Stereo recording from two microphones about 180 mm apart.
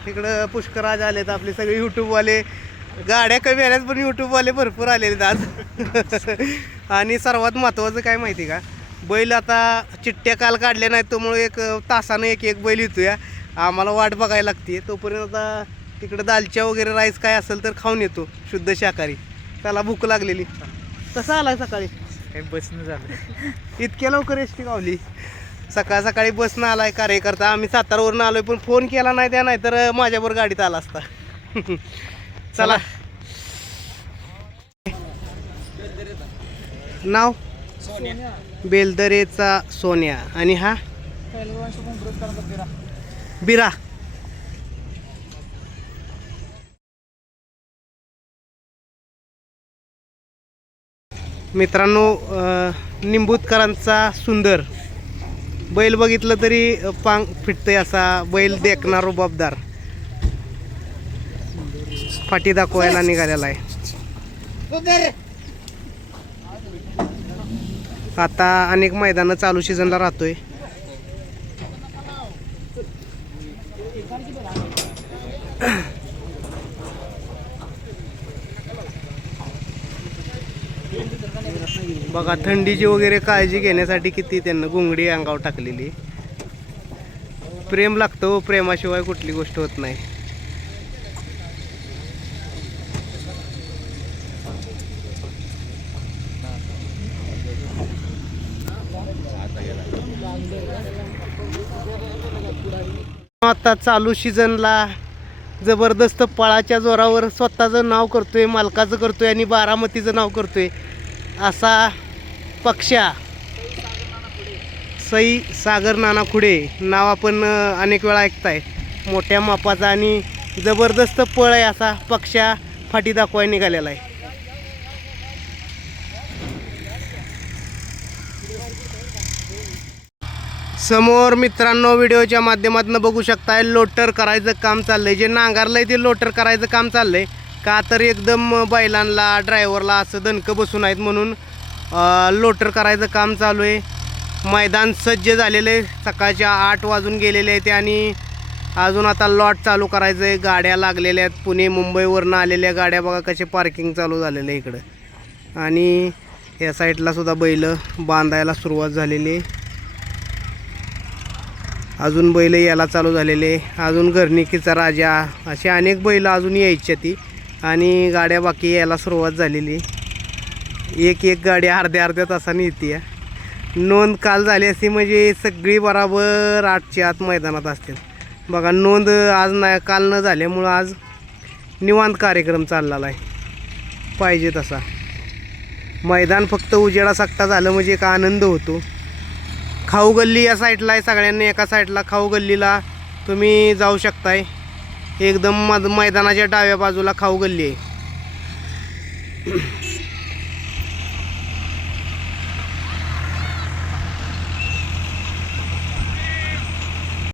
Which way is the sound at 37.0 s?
5° right (ahead or behind).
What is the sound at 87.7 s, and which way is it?
Speech, 5° right (ahead or behind).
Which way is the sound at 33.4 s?
25° right (ahead or behind).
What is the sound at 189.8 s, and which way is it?
Speech, 10° right (ahead or behind).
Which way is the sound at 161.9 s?
20° right (ahead or behind).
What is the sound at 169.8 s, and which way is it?
Vehicle, 40° right (ahead or behind).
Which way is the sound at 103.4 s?
10° right (ahead or behind).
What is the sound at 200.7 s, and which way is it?
Vehicle, 35° right (ahead or behind).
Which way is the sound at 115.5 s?
5° right (ahead or behind).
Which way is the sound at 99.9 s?
40° left (ahead or behind).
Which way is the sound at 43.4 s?
10° right (ahead or behind).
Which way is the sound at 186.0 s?
15° right (ahead or behind).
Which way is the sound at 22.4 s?
10° right (ahead or behind).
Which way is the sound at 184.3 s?
15° right (ahead or behind).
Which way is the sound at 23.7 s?
5° right (ahead or behind).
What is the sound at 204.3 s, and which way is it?
Vehicle, 10° left (ahead or behind).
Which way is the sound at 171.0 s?
10° right (ahead or behind).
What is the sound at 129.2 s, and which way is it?
Vehicle, 90° right.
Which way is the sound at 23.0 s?
15° right (ahead or behind).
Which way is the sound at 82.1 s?
10° right (ahead or behind).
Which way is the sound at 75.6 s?
5° right (ahead or behind).